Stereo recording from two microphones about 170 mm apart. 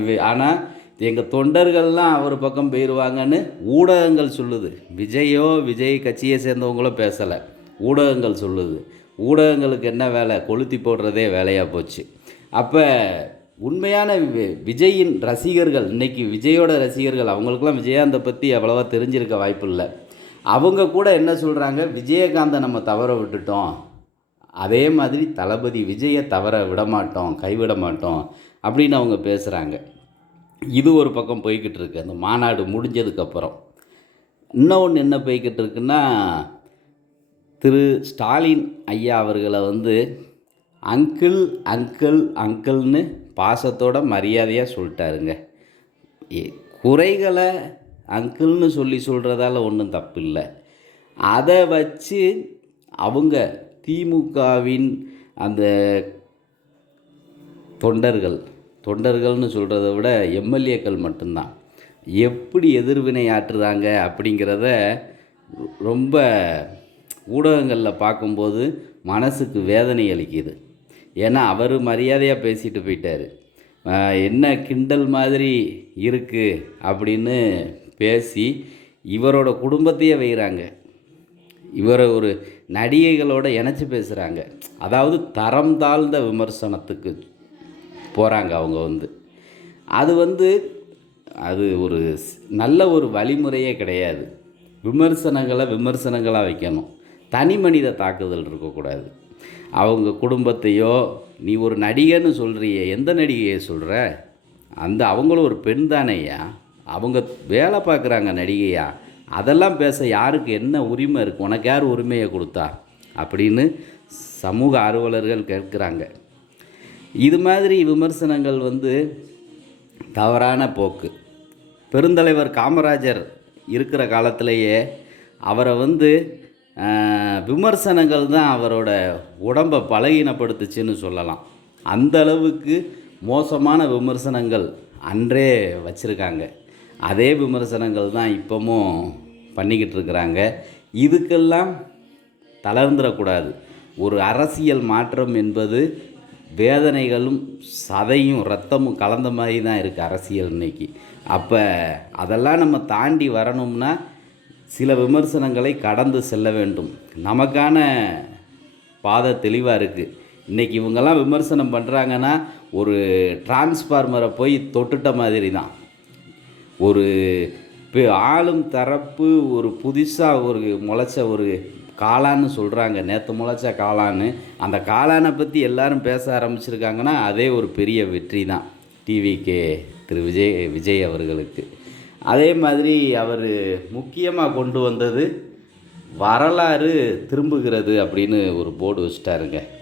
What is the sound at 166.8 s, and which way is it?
A man's voice, 35° left (ahead or behind).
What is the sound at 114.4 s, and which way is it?
Speech, 40° left (ahead or behind).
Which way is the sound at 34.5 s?
25° left (ahead or behind).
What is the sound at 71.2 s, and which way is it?
Speech, 40° left (ahead or behind).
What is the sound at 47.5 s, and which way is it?
Speech, 30° left (ahead or behind).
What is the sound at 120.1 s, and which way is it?
A man's voice, 40° left (ahead or behind).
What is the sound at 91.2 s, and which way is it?
Speech, 45° left (ahead or behind).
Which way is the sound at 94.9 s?
35° left (ahead or behind).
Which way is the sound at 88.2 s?
35° left (ahead or behind).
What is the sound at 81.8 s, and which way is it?
Speech, 40° left (ahead or behind).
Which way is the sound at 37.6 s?
40° left (ahead or behind).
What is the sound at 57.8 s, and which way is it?
Speech, 40° left (ahead or behind).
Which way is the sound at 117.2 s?
45° left (ahead or behind).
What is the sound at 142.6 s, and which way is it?
A man's voice, 40° left (ahead or behind).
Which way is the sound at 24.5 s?
25° left (ahead or behind).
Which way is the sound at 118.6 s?
40° left (ahead or behind).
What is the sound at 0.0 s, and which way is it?
A man's voice, 35° left (ahead or behind).